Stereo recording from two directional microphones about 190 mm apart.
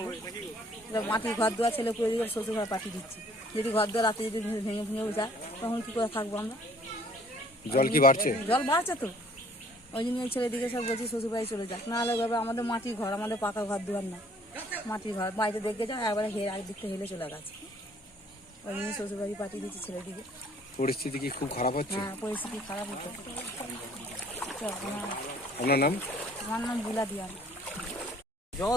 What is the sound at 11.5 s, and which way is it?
Speech, 20° left (ahead or behind).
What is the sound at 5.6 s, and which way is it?
Speech, 10° left (ahead or behind).